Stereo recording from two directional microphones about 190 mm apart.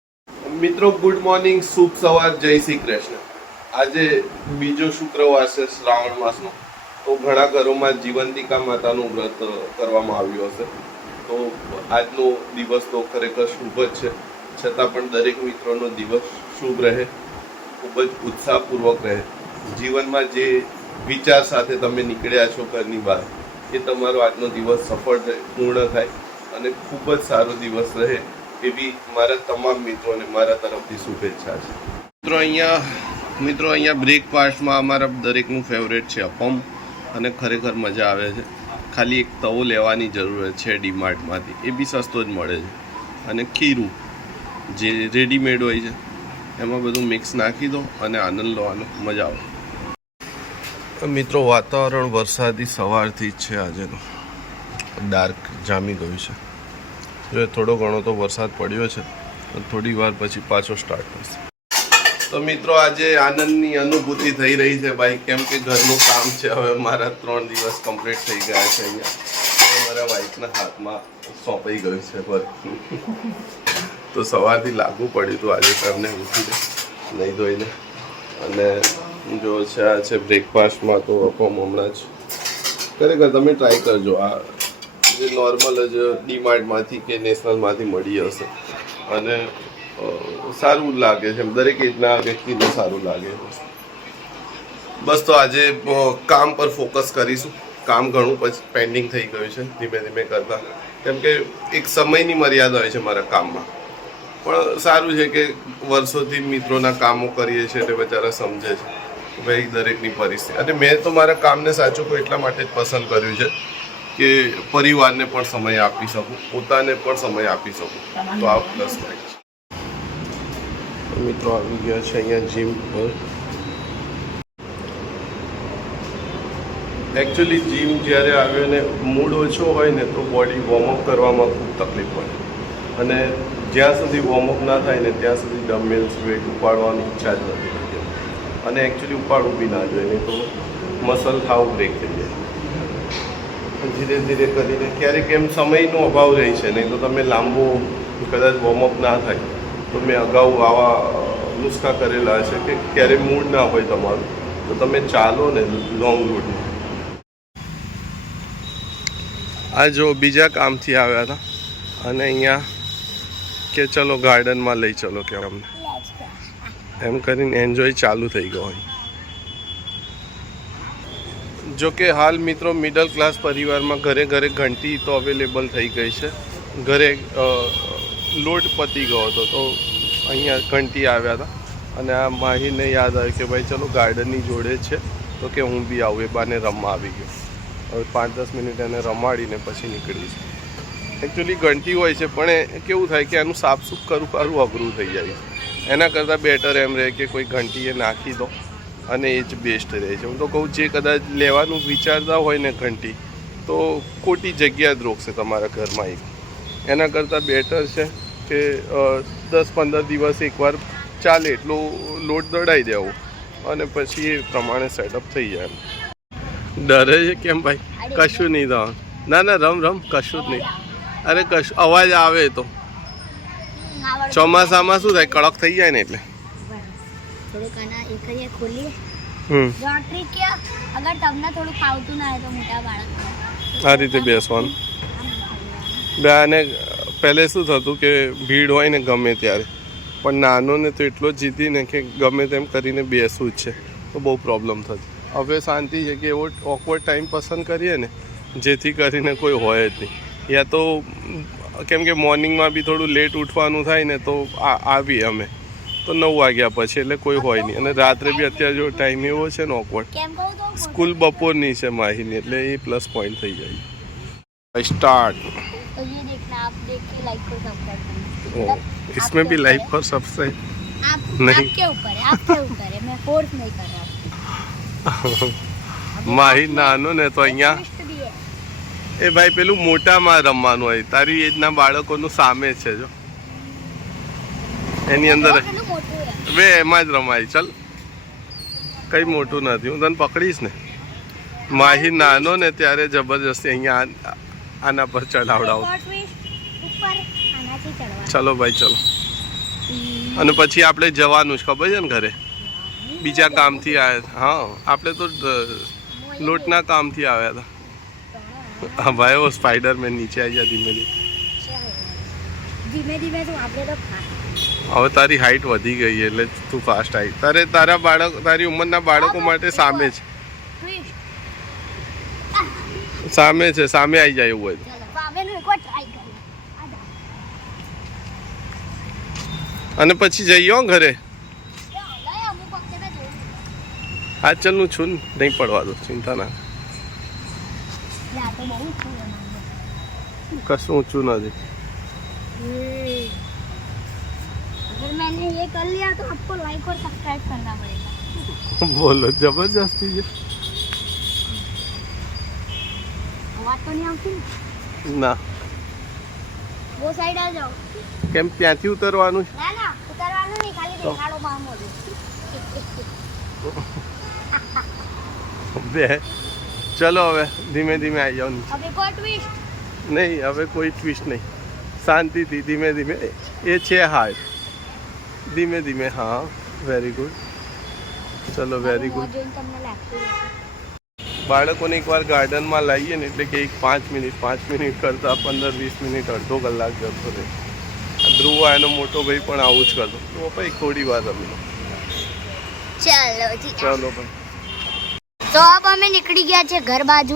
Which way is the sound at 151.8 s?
5° right (ahead or behind).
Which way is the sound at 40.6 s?
Centre (ahead or behind).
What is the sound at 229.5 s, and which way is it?
Speech, 15° right (ahead or behind).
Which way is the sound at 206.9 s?
5° left (ahead or behind).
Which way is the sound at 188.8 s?
Centre (ahead or behind).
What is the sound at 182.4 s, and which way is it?
A man's voice, 20° right (ahead or behind).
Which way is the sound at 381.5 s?
10° left (ahead or behind).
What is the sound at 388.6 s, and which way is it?
Speech, centre (ahead or behind).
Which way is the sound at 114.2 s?
5° right (ahead or behind).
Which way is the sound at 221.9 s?
Centre (ahead or behind).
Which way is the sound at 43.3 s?
Centre (ahead or behind).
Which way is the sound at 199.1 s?
Centre (ahead or behind).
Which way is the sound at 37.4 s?
90° left.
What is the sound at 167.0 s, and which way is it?
Speech, 10° right (ahead or behind).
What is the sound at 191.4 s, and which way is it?
Speech, 5° left (ahead or behind).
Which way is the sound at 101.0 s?
5° left (ahead or behind).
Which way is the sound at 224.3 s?
Centre (ahead or behind).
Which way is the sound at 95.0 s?
Centre (ahead or behind).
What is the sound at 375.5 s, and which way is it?
Speech, 5° right (ahead or behind).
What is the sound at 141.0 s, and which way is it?
A man's voice, 5° right (ahead or behind).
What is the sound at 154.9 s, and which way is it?
A man's voice, 5° right (ahead or behind).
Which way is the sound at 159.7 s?
20° right (ahead or behind).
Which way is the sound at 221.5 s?
20° left (ahead or behind).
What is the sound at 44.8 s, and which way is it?
A man's voice, centre (ahead or behind).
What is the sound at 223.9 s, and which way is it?
Speech, 20° left (ahead or behind).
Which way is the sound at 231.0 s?
30° right (ahead or behind).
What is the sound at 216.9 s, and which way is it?
Speech, centre (ahead or behind).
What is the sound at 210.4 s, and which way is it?
Speech, 5° left (ahead or behind).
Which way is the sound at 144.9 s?
5° right (ahead or behind).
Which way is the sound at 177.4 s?
10° right (ahead or behind).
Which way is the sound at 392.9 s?
30° right (ahead or behind).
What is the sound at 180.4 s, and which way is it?
A man's voice, 5° right (ahead or behind).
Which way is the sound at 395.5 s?
15° right (ahead or behind).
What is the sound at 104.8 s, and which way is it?
A man's voice, 5° left (ahead or behind).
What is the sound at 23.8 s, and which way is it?
A man's voice, 5° right (ahead or behind).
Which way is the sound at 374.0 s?
Centre (ahead or behind).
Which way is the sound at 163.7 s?
10° right (ahead or behind).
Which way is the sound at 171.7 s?
Centre (ahead or behind).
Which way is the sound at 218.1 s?
25° left (ahead or behind).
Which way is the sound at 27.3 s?
5° right (ahead or behind).